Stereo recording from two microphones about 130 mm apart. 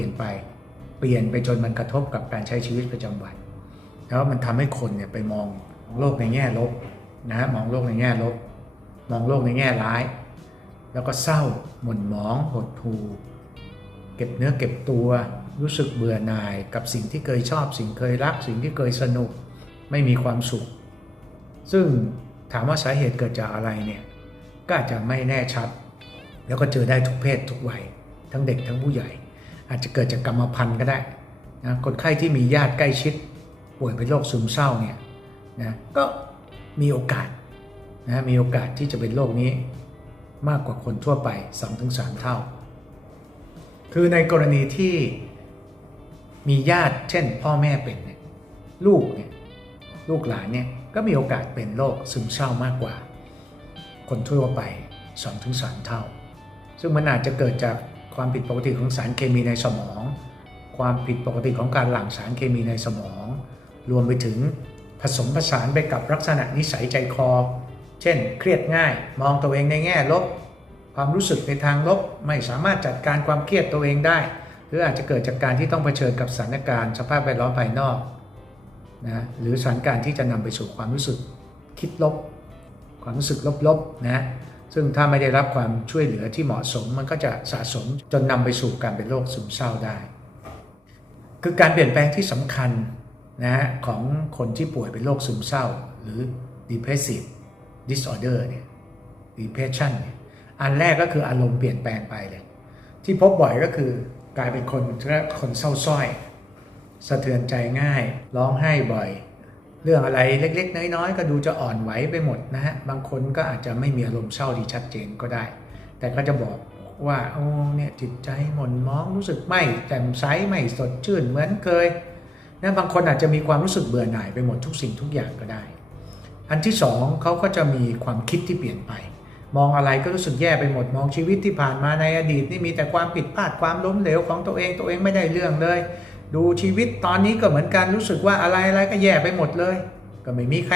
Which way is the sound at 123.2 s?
5° right (ahead or behind).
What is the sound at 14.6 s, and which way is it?
A man's voice, 10° right (ahead or behind).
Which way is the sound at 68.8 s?
5° right (ahead or behind).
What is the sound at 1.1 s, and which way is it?
Speech, 5° right (ahead or behind).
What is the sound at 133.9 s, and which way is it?
A man's voice, 15° left (ahead or behind).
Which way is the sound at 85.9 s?
10° left (ahead or behind).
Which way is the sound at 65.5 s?
5° left (ahead or behind).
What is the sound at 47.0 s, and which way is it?
Speech, 5° right (ahead or behind).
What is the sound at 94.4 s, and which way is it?
Speech, 5° left (ahead or behind).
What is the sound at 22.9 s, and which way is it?
A man's voice, 10° left (ahead or behind).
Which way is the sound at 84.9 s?
5° right (ahead or behind).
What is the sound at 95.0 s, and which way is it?
Speech, 10° right (ahead or behind).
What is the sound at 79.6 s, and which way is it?
Speech, 10° left (ahead or behind).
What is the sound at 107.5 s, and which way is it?
Speech, 10° left (ahead or behind).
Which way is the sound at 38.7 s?
10° right (ahead or behind).